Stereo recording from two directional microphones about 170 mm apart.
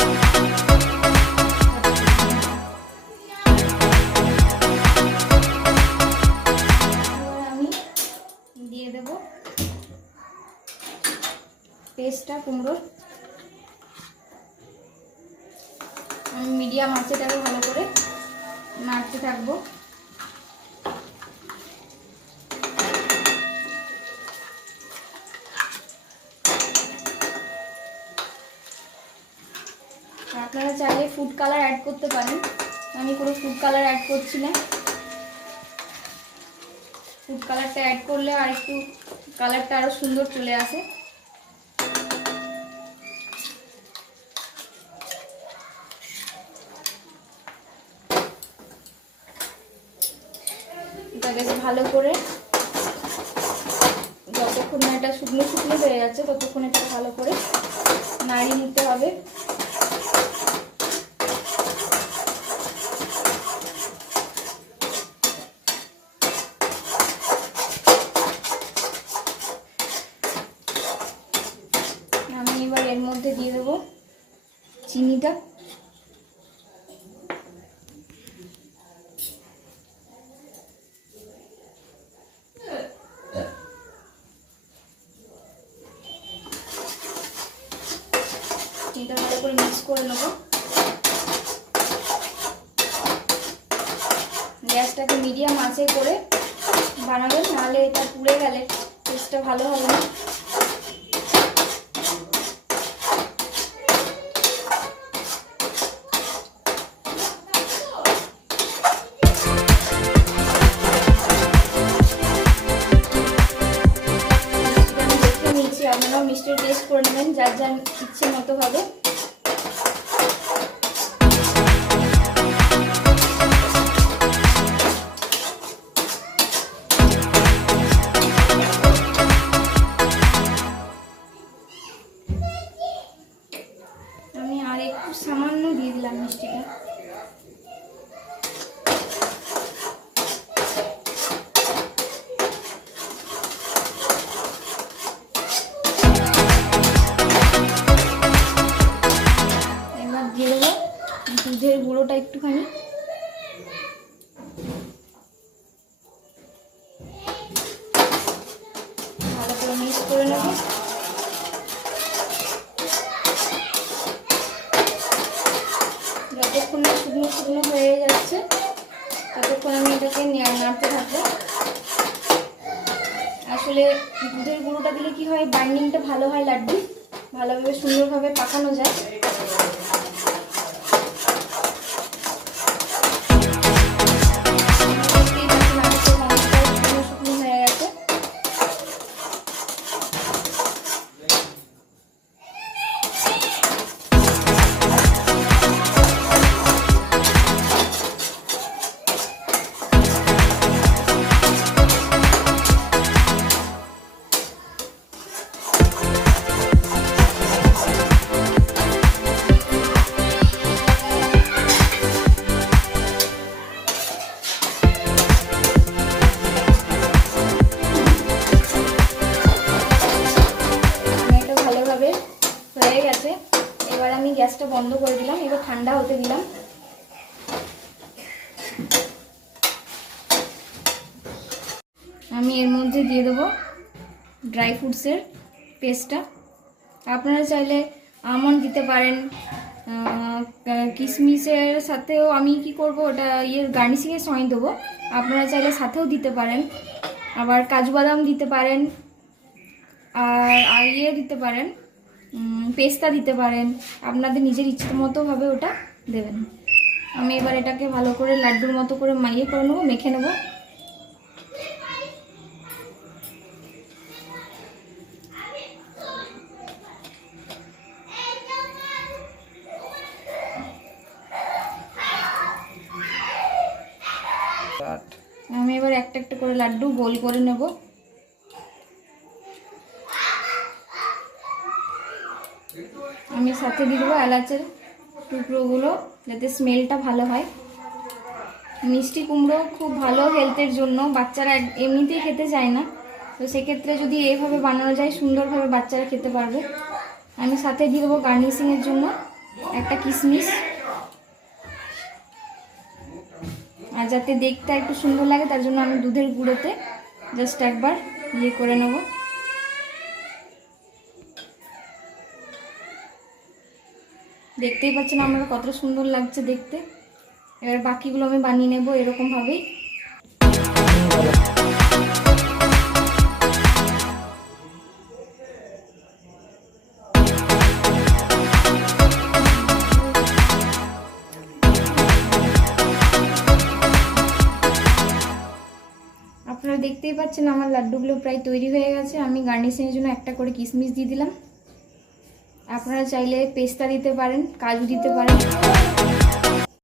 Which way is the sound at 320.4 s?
Centre (ahead or behind).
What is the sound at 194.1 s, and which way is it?
Music, centre (ahead or behind).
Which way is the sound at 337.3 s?
5° right (ahead or behind).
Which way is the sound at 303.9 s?
30° right (ahead or behind).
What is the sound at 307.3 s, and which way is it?
A woman's voice, 35° right (ahead or behind).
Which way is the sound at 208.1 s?
Centre (ahead or behind).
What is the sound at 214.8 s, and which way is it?
Music, centre (ahead or behind).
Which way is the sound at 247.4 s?
30° right (ahead or behind).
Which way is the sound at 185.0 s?
Centre (ahead or behind).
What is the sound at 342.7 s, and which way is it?
A woman's voice, centre (ahead or behind).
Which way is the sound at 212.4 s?
Centre (ahead or behind).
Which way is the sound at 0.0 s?
Centre (ahead or behind).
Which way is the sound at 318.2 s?
35° right (ahead or behind).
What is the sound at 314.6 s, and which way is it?
A woman's voice, 35° right (ahead or behind).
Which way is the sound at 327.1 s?
Centre (ahead or behind).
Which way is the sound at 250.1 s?
35° right (ahead or behind).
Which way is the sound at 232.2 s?
25° right (ahead or behind).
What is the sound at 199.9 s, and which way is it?
Music, centre (ahead or behind).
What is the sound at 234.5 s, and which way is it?
A woman's voice, 35° right (ahead or behind).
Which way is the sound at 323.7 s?
Centre (ahead or behind).